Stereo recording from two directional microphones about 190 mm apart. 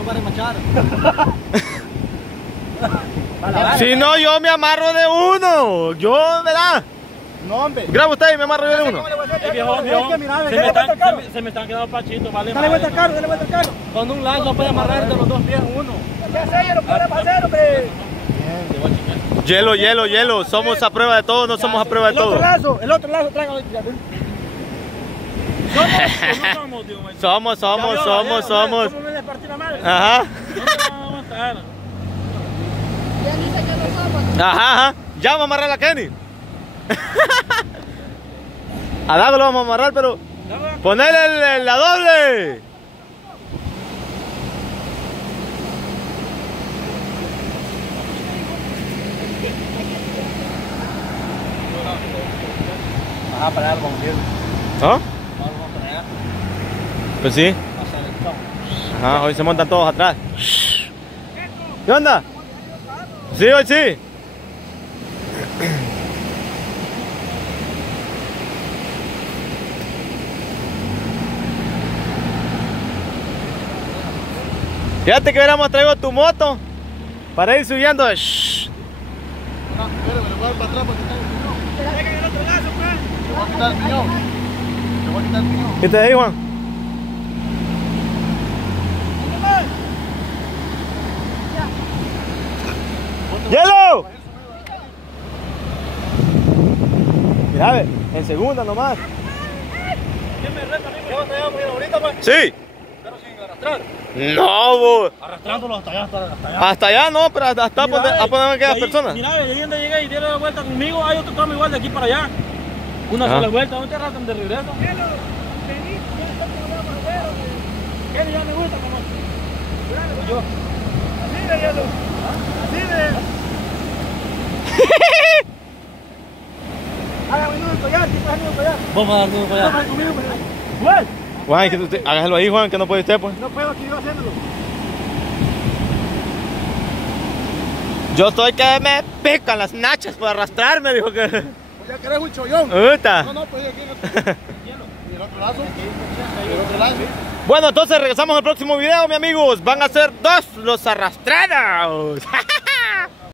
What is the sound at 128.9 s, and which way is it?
Speech, 30° right (ahead or behind).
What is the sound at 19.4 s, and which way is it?
Speech, centre (ahead or behind).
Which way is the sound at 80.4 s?
40° left (ahead or behind).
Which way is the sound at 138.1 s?
Centre (ahead or behind).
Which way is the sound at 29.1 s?
10° right (ahead or behind).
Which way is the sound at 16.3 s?
15° left (ahead or behind).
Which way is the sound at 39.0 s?
5° left (ahead or behind).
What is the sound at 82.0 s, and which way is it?
Vehicle, 45° left (ahead or behind).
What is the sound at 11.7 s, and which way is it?
Speech, centre (ahead or behind).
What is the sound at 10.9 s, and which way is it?
Speech, 15° left (ahead or behind).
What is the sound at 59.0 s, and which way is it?
Speech, 5° left (ahead or behind).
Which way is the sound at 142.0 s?
20° right (ahead or behind).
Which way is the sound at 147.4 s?
5° right (ahead or behind).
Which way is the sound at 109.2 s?
30° left (ahead or behind).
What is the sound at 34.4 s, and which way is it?
Speech, centre (ahead or behind).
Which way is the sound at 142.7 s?
Centre (ahead or behind).